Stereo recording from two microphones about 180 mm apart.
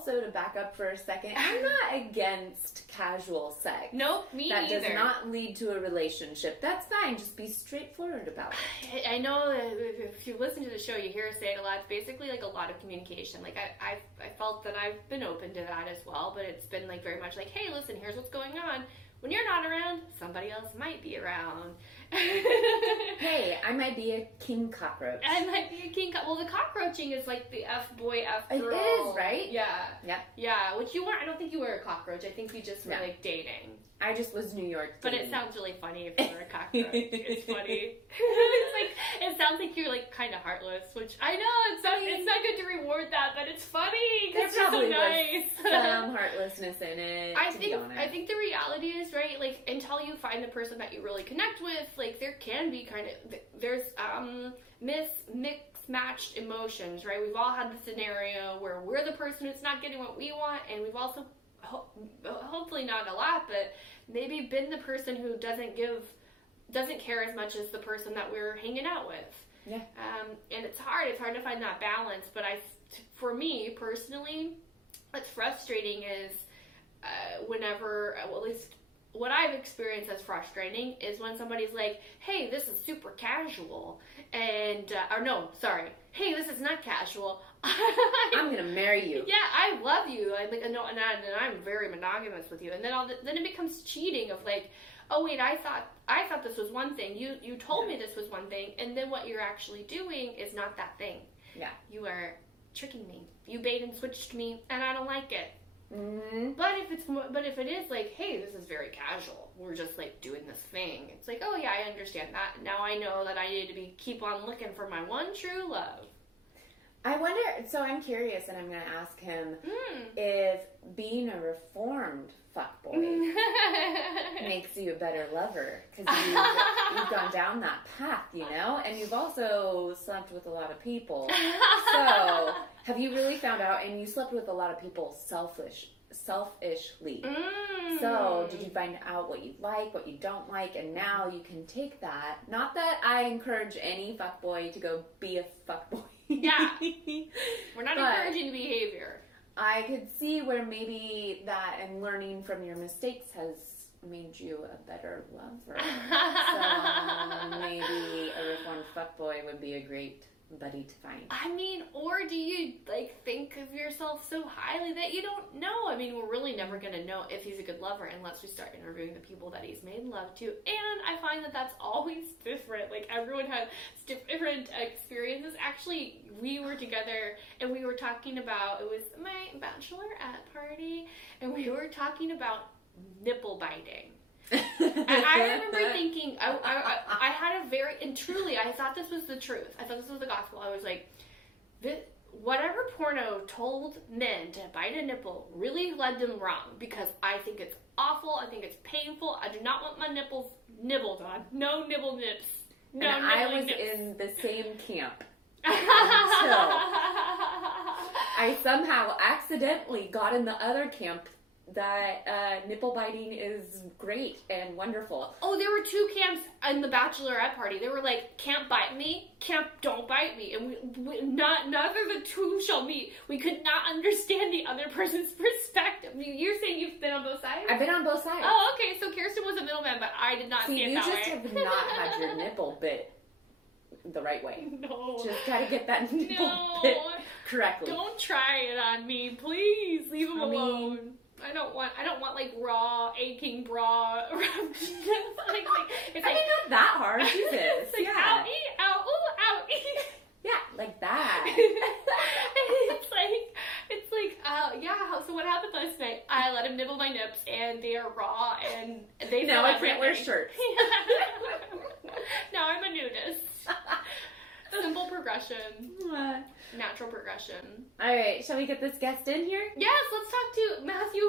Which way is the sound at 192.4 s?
10° left (ahead or behind).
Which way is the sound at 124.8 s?
15° right (ahead or behind).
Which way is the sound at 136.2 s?
15° right (ahead or behind).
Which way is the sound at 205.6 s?
10° left (ahead or behind).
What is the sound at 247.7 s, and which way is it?
A woman's voice, 10° left (ahead or behind).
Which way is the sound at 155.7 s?
10° left (ahead or behind).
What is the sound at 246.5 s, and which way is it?
A woman's voice, 10° right (ahead or behind).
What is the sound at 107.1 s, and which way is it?
A woman's voice, 10° left (ahead or behind).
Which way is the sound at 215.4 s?
10° left (ahead or behind).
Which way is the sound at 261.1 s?
10° right (ahead or behind).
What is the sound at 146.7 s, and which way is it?
A woman's voice, 15° right (ahead or behind).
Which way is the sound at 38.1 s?
10° left (ahead or behind).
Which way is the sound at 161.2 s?
10° left (ahead or behind).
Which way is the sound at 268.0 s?
15° right (ahead or behind).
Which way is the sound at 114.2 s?
10° left (ahead or behind).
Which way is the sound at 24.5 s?
15° right (ahead or behind).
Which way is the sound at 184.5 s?
15° right (ahead or behind).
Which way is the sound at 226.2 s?
5° left (ahead or behind).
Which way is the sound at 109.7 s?
10° left (ahead or behind).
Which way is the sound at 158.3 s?
10° left (ahead or behind).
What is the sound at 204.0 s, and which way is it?
A woman's voice, 10° right (ahead or behind).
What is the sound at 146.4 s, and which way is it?
A woman's voice, 10° left (ahead or behind).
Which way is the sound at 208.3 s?
15° right (ahead or behind).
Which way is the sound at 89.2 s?
10° left (ahead or behind).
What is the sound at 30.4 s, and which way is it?
A woman's voice, 10° left (ahead or behind).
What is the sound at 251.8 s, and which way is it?
Chuckle, 15° right (ahead or behind).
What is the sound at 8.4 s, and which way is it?
Speech, 5° left (ahead or behind).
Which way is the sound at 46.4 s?
15° right (ahead or behind).